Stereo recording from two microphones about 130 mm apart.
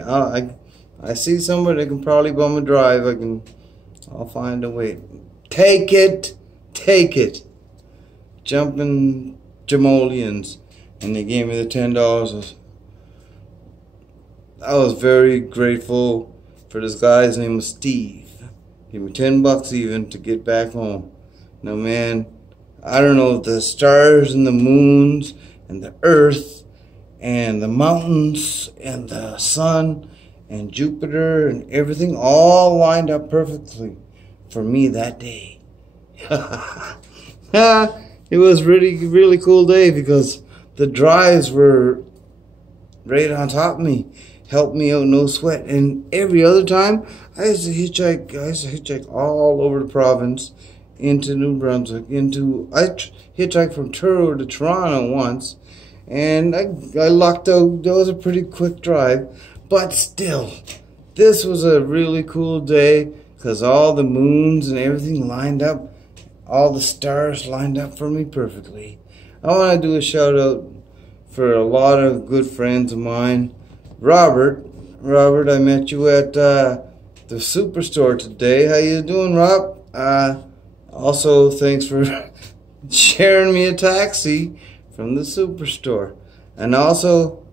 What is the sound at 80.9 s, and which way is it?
Speech, 5° right (ahead or behind).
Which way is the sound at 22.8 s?
10° right (ahead or behind).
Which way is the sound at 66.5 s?
10° right (ahead or behind).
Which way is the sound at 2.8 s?
10° right (ahead or behind).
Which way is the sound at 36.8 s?
5° right (ahead or behind).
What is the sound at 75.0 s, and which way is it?
Speech, 15° right (ahead or behind).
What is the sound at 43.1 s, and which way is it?
Speech, 10° right (ahead or behind).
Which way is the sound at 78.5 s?
10° right (ahead or behind).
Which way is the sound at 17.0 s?
10° right (ahead or behind).